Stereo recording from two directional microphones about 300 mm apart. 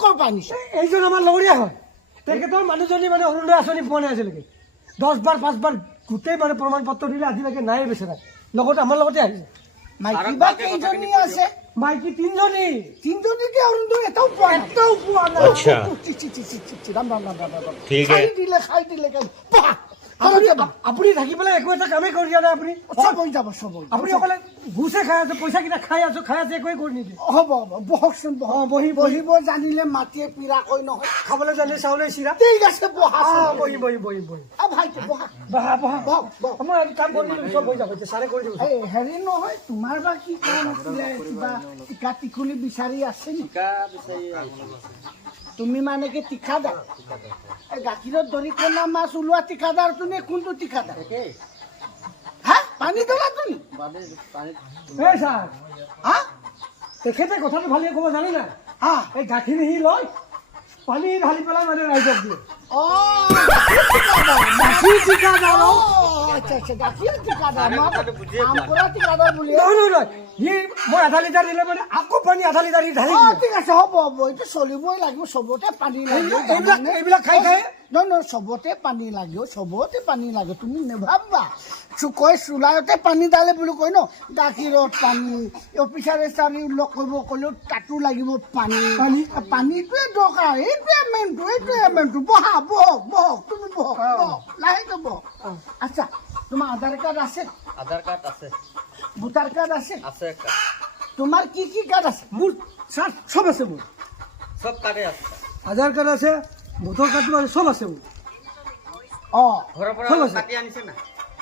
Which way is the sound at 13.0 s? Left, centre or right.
Centre.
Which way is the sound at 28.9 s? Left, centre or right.
Centre.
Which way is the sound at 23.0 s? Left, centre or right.
Centre.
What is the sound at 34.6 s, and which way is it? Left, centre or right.
Speech, centre.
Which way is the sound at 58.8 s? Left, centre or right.
Centre.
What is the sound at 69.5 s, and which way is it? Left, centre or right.
Speech, centre.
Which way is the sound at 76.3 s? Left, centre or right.
Centre.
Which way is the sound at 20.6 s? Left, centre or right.
Centre.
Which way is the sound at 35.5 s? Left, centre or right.
Centre.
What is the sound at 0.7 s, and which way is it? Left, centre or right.
Speech, centre.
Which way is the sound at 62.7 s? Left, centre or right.
Centre.